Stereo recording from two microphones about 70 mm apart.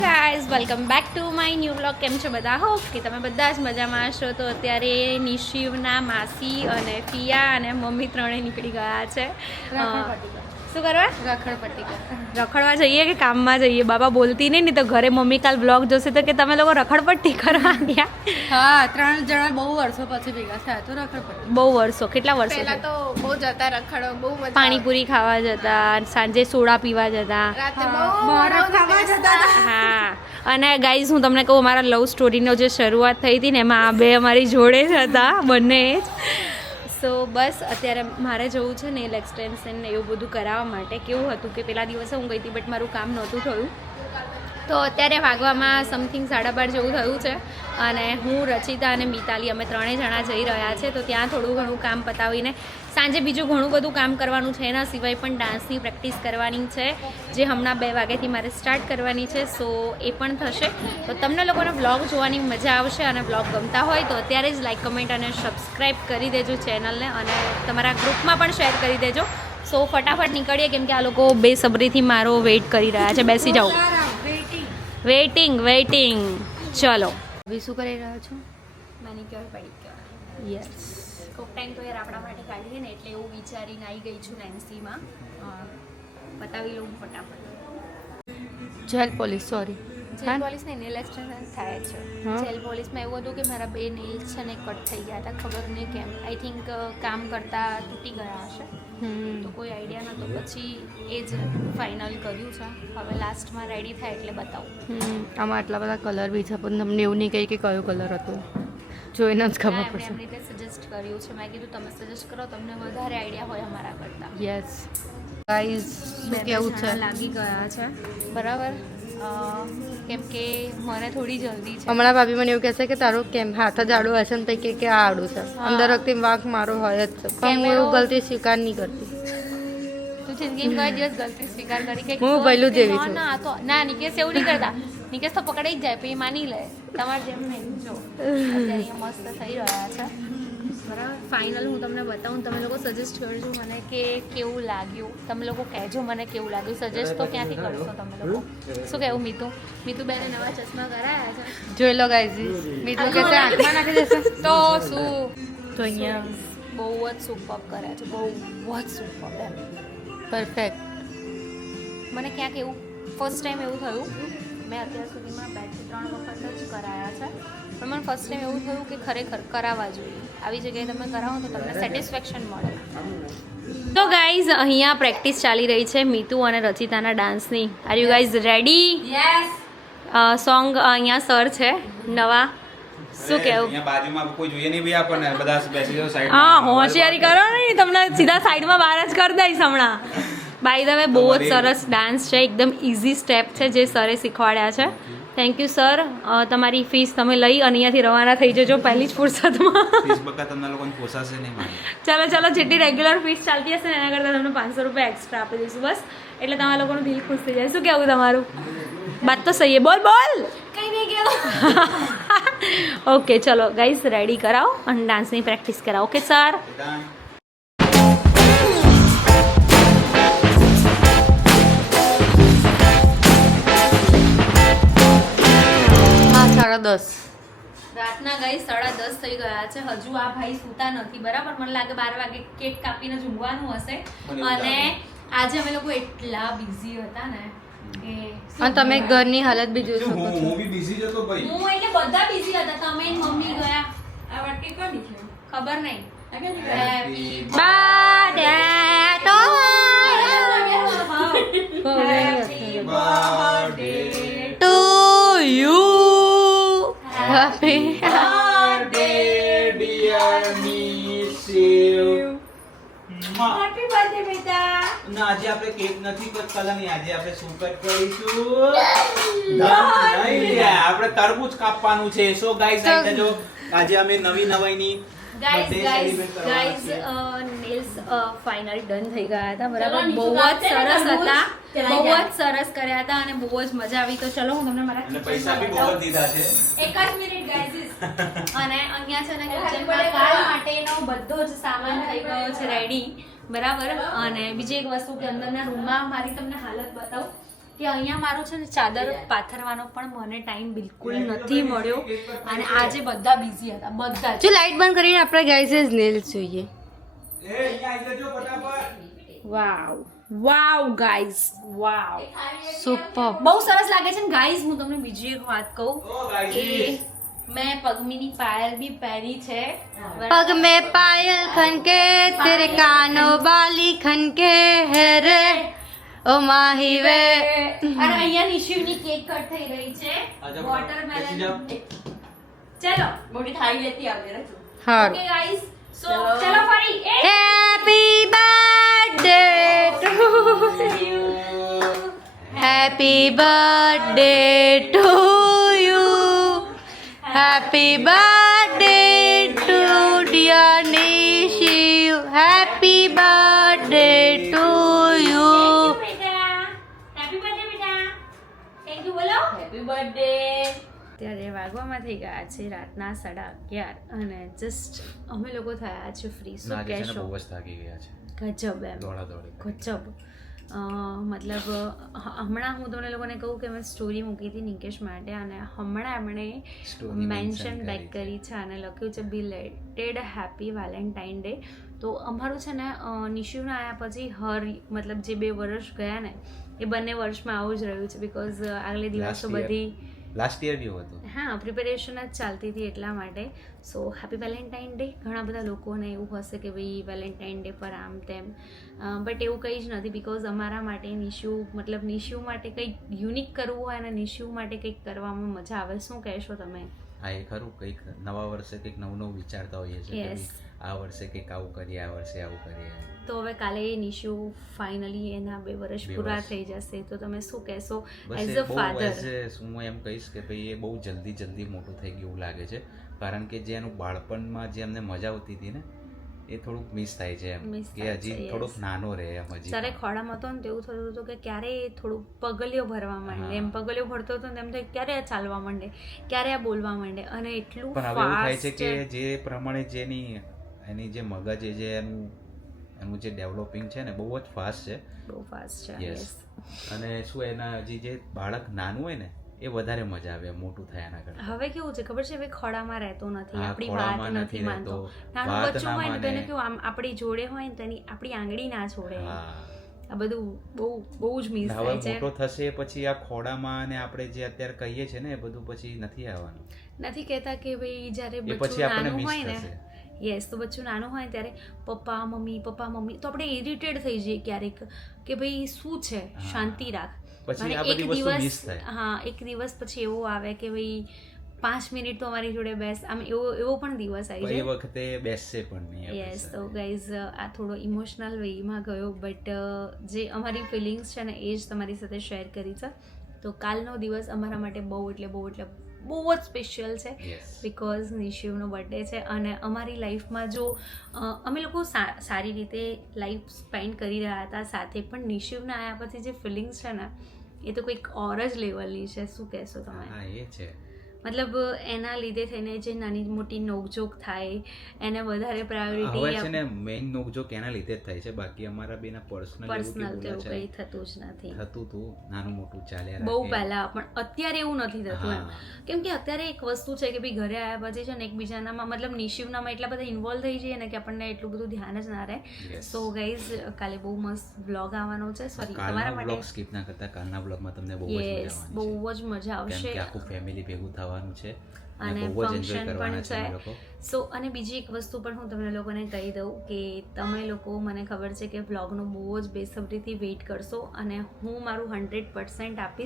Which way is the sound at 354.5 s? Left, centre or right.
Centre.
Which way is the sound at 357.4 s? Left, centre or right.
Centre.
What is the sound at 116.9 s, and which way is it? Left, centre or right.
A woman's voice, left.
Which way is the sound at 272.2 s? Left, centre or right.
Right.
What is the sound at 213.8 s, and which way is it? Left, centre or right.
A woman's voice, centre.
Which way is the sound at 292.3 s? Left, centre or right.
Centre.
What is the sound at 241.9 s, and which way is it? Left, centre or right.
A woman's voice, left.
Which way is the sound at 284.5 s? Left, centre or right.
Right.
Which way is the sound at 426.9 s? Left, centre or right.
Centre.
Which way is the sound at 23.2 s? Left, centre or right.
Centre.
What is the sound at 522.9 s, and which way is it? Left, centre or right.
Speech, centre.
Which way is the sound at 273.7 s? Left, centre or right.
Right.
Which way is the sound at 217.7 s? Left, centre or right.
Centre.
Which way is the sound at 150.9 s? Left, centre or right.
Right.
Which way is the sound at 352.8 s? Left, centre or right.
Centre.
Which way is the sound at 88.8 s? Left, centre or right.
Centre.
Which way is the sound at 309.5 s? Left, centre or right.
Right.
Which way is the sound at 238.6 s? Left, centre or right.
Centre.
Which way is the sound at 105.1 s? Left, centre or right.
Centre.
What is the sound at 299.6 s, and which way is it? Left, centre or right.
A woman's voice, centre.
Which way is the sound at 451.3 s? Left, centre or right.
Centre.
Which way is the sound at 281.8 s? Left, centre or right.
Centre.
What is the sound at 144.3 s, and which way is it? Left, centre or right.
A woman's voice, centre.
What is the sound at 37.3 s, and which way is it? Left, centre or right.
A woman's voice, centre.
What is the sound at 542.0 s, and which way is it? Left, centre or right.
A woman's voice, centre.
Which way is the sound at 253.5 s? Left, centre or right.
Centre.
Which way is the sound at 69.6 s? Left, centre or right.
Centre.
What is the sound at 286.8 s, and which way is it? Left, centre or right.
Speech, right.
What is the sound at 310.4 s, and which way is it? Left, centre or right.
Speech, right.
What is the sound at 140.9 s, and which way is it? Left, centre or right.
A woman's voice, left.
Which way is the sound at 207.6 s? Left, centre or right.
Left.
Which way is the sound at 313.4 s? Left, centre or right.
Right.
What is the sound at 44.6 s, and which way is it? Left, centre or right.
A woman's voice, centre.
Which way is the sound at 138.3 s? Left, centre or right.
Centre.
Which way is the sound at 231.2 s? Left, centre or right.
Centre.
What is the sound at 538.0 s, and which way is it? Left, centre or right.
A woman's voice, centre.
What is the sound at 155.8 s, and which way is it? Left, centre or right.
A woman's voice, right.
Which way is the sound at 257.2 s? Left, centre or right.
Centre.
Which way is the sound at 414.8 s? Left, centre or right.
Centre.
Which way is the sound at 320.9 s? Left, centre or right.
Centre.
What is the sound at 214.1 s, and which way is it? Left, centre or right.
A woman's voice, centre.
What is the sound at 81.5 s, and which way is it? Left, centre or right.
A woman's voice, centre.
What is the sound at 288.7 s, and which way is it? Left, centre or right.
Speech, centre.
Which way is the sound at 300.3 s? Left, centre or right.
Left.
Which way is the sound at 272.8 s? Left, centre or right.
Centre.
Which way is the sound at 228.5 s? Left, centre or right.
Centre.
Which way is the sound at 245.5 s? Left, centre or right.
Centre.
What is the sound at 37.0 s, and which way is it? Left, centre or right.
A woman's voice, left.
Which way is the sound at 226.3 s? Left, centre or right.
Centre.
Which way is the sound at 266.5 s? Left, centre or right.
Centre.